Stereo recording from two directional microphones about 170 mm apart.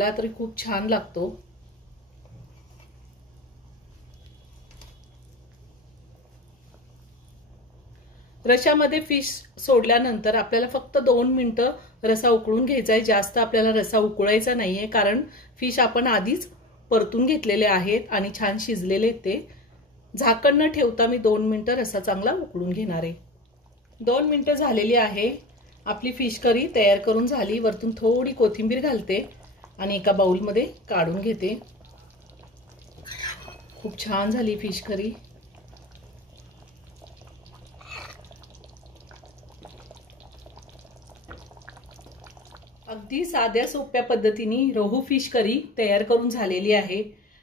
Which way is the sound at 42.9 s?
50° left (ahead or behind).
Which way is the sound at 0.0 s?
60° left (ahead or behind).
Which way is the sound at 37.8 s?
5° left (ahead or behind).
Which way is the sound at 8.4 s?
60° left (ahead or behind).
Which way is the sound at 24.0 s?
60° left (ahead or behind).